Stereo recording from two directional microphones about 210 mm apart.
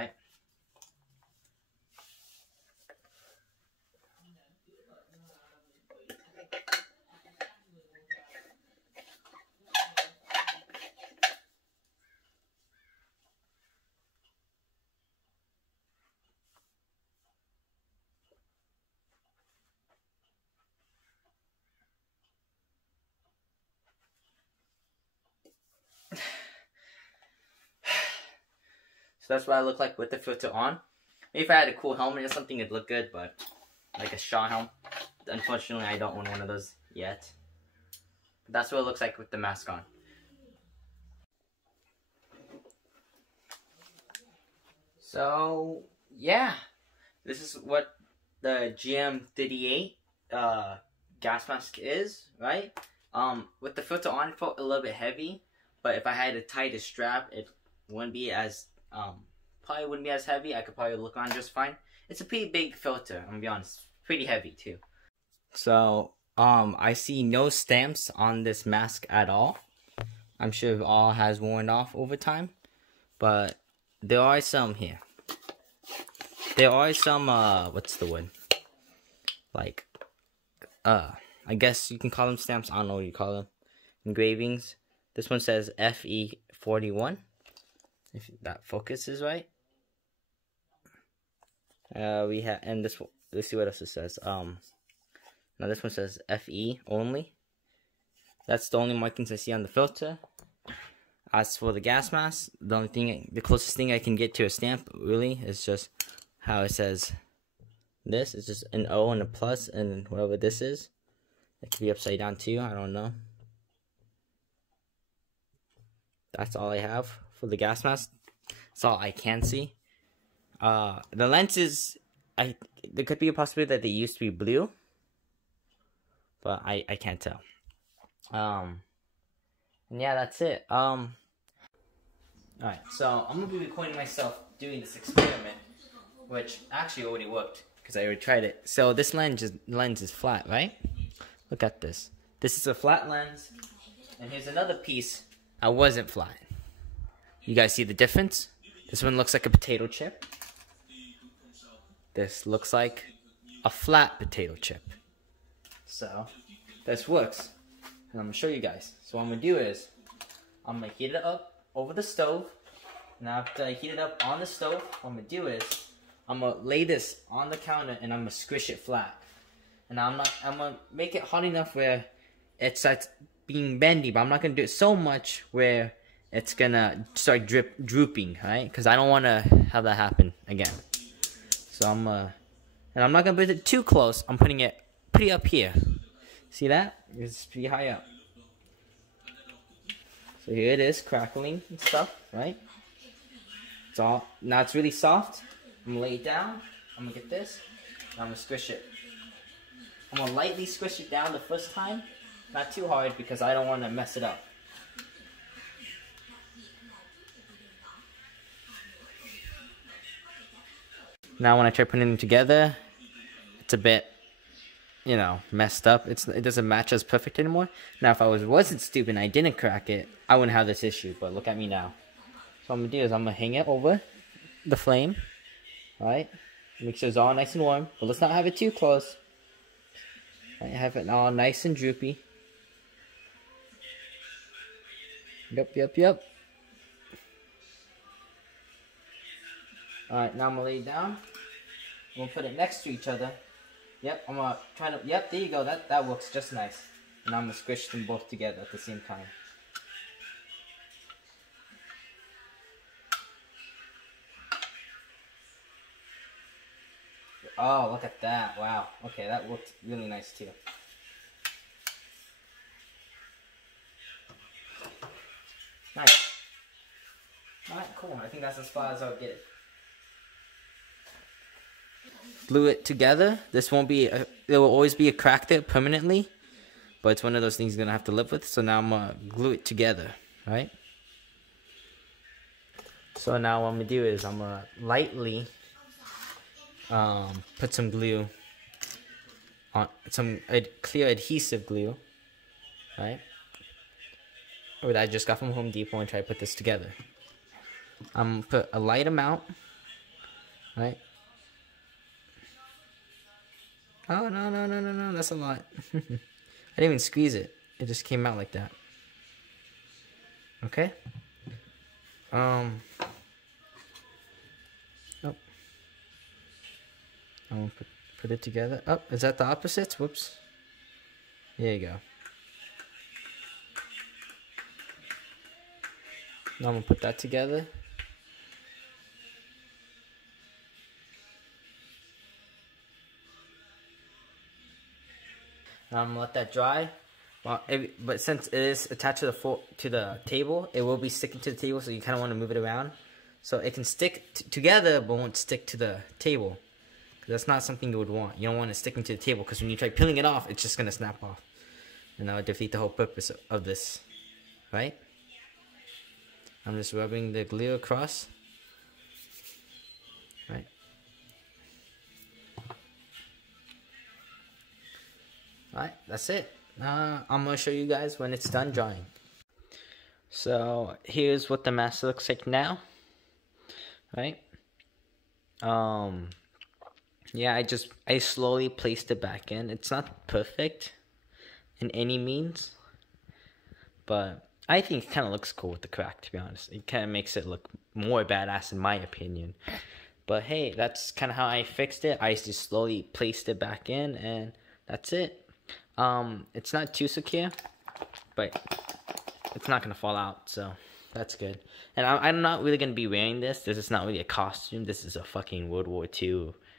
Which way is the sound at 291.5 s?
35° right (ahead or behind).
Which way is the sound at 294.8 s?
45° right (ahead or behind).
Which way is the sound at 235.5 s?
45° right (ahead or behind).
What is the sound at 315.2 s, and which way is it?
Speech, 55° right (ahead or behind).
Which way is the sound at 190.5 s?
45° right (ahead or behind).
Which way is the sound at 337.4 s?
5° right (ahead or behind).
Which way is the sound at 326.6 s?
40° right (ahead or behind).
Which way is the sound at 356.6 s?
45° right (ahead or behind).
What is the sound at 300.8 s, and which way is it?
A man's voice, 55° right (ahead or behind).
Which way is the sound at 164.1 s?
20° right (ahead or behind).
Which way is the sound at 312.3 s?
55° right (ahead or behind).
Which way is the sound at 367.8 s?
15° right (ahead or behind).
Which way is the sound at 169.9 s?
25° right (ahead or behind).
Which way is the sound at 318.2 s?
55° right (ahead or behind).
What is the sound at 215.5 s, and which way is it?
Speech, 55° right (ahead or behind).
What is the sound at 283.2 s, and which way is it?
Speech, 10° right (ahead or behind).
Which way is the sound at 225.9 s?
40° right (ahead or behind).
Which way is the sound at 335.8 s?
30° right (ahead or behind).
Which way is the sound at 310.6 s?
55° right (ahead or behind).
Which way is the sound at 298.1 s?
55° right (ahead or behind).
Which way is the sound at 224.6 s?
50° right (ahead or behind).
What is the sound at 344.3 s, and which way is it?
Speech, 45° right (ahead or behind).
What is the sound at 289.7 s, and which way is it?
Speech, 50° right (ahead or behind).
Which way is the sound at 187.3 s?
35° right (ahead or behind).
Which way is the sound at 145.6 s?
55° right (ahead or behind).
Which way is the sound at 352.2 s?
45° right (ahead or behind).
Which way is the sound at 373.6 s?
10° right (ahead or behind).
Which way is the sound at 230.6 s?
40° right (ahead or behind).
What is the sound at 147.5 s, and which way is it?
Speech, 50° right (ahead or behind).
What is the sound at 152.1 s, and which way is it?
Speech, 55° right (ahead or behind).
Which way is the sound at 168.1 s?
40° right (ahead or behind).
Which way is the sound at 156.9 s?
55° right (ahead or behind).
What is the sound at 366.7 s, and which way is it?
Speech, 55° right (ahead or behind).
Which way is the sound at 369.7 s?
5° right (ahead or behind).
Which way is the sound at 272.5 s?
55° right (ahead or behind).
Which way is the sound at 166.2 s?
35° right (ahead or behind).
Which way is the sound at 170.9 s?
40° right (ahead or behind).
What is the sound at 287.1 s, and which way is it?
Speech, 50° right (ahead or behind).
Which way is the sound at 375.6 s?
5° right (ahead or behind).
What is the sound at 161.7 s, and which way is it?
Speech, 35° right (ahead or behind).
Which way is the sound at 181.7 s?
45° right (ahead or behind).